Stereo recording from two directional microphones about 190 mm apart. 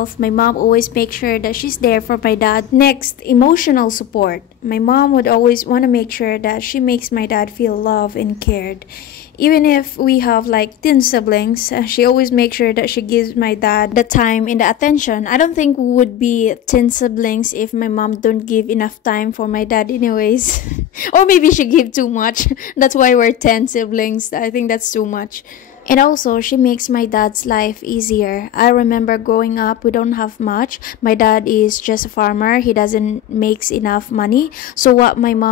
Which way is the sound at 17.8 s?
45° left (ahead or behind).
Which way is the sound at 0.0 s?
50° left (ahead or behind).